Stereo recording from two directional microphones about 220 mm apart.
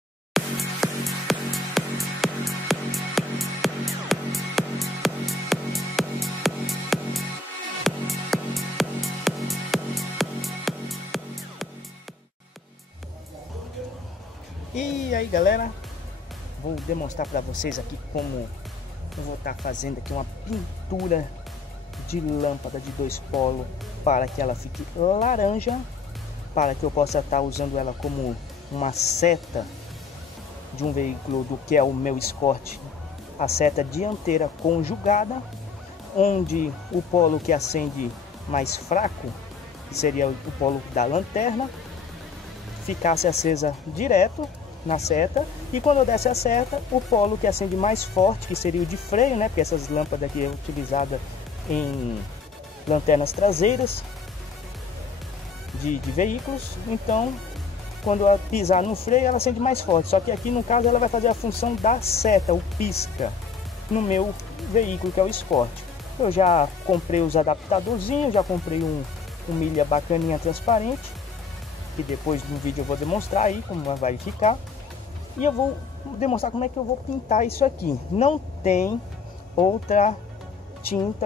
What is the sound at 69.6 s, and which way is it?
Speech, 30° left (ahead or behind).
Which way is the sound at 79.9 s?
30° left (ahead or behind).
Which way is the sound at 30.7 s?
30° left (ahead or behind).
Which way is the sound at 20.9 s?
30° left (ahead or behind).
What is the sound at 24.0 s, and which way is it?
Speech, 35° left (ahead or behind).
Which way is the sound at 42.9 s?
30° left (ahead or behind).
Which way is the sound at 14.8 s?
40° left (ahead or behind).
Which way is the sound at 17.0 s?
40° left (ahead or behind).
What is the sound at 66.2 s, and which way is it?
Speech, 25° left (ahead or behind).